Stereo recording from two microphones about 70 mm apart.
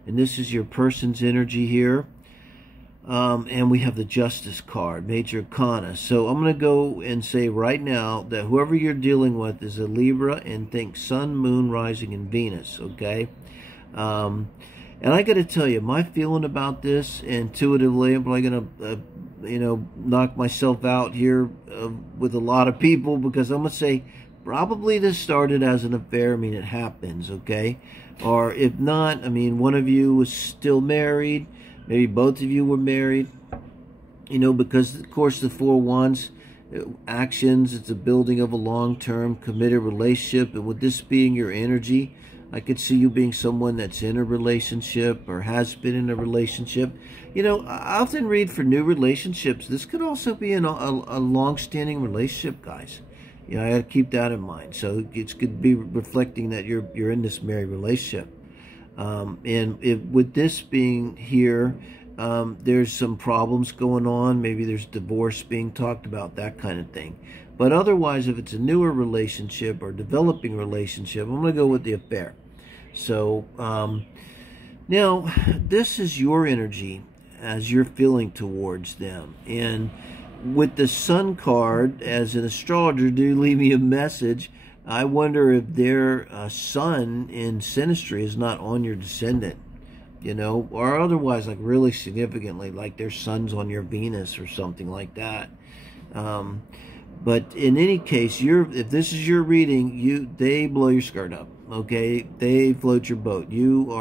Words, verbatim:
And this is your person's energy here. Um, and we have the Justice card, Major Arcana. So I'm going to go and say right now that whoever you're dealing with is a Libra, and think Sun, Moon, Rising, and Venus, okay? Um, and I got to tell you, my feeling about this intuitively, I'm probably going to, uh, you know, knock myself out here uh, with a lot of people, because I'm going to say probably this started as an affair. I mean, it happens, okay? Or if not, I mean, one of you was still married. Maybe both of you were married, you know, because, of course, the Four of Wands, actions, it's a building of a long-term committed relationship. And with this being your energy, I could see you being someone that's in a relationship or has been in a relationship. You know, I often read for new relationships. This could also be an, a, a long-standing relationship, guys. You know, I got to keep that in mind. So it could be reflecting that you're, you're in this married relationship. Um, and if, with this being here, um, there's some problems going on. Maybe there's divorce being talked about, that kind of thing. But otherwise, if it's a newer relationship or developing relationship, I'm going to go with the affair. So um, now, this is your energy as you're feeling towards them. And with the Sun card, as an astrologer, do leave me a message. I wonder if their uh, sun in synastry is not on your descendant, you know, or otherwise, like really significantly, like their sun's on your Venus or something like that. Um, but in any case, you're if this is your reading, you they blow your skirt up, okay? They float your boat. You are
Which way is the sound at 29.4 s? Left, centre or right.
Left.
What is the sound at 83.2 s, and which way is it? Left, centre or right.
Speech, left.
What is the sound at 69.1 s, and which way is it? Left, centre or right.
Speech, left.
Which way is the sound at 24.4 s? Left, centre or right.
Centre.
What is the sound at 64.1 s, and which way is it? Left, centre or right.
Speech, left.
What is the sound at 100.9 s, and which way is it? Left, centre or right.
Speech, left.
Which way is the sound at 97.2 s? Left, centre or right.
Left.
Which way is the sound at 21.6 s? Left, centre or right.
Left.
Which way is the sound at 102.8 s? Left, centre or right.
Left.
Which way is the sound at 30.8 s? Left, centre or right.
Left.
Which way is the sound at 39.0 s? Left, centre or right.
Left.